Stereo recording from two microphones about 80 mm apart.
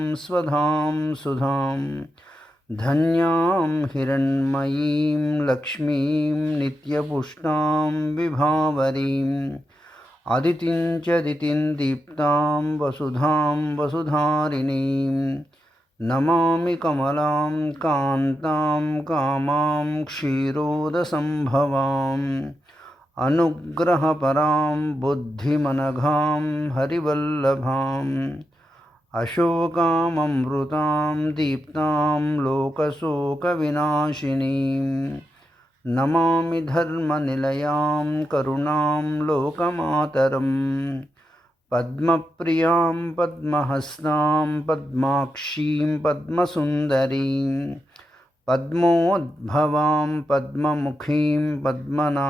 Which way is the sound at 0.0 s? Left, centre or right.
Centre.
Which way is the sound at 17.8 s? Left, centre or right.
Centre.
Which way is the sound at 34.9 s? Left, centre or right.
Centre.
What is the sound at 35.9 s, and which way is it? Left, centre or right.
Mantra, centre.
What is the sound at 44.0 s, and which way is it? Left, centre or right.
Mantra, left.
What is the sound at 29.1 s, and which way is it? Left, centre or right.
Mantra, centre.